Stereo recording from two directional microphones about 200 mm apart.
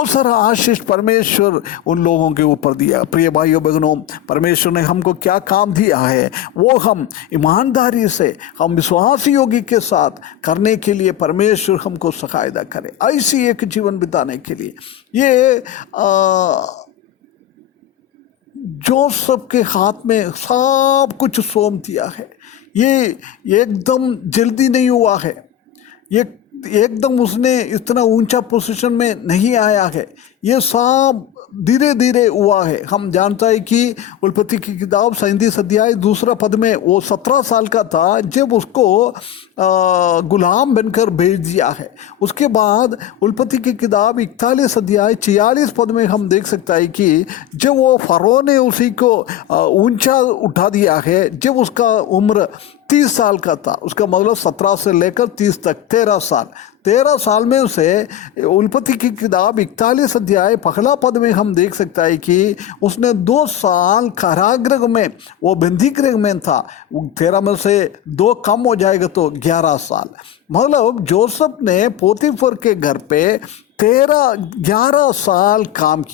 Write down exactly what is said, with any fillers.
बहुत सारा आशीष परमेश्वर उन लोगों के ऊपर दिया। प्रिय भाइयों बहनों, परमेश्वर ने हमको क्या काम दिया है वो हम ईमानदारी से, हम विश्वास योगी के साथ करने के लिए परमेश्वर हमको सहायता करे, ऐसी एक जीवन बिताने के लिए। ये आ, जोसेफ के हाथ में सब कुछ सौंप दिया है। ये एकदम जल्दी नहीं हुआ है, ये एकदम उसने इतना ऊंचा पोजीशन में नहीं आया है, ये सब धीरे धीरे हुआ है। हम जानता है कि उत्पत्ति की किताब सैंतीस अध्याय दूसरा पद में वो सत्रह साल का था जब उसको गुलाम बनकर भेज दिया है। उसके बाद उत्पत्ति की किताब इकतालीस अध्याय छियालीस पद में हम देख सकता है कि जब वो फरो ने उसी को ऊंचा उठा दिया है, जब उसका उम्र तीस साल का था, उसका मतलब सत्रह से लेकर तीस तक तेरह साल तेरह साल में उसे उत्पत्ति की किताब इकतालीस अध्याय पहला पद में हम देख सकता है कि उसने दो साल कारागृह में, वो बंदी गृह में था। तेरह में से दो कम हो जाएगा तो ग्यारह साल। मतलब जोसेफ ने पोतीफर के घर पे तेरह ग्यारह साल काम किया।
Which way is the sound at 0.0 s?
40° left (ahead or behind).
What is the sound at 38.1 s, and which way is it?
Speech, 40° left (ahead or behind).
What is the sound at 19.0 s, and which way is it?
A man's voice, 35° left (ahead or behind).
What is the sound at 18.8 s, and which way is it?
Speech, 35° left (ahead or behind).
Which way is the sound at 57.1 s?
35° left (ahead or behind).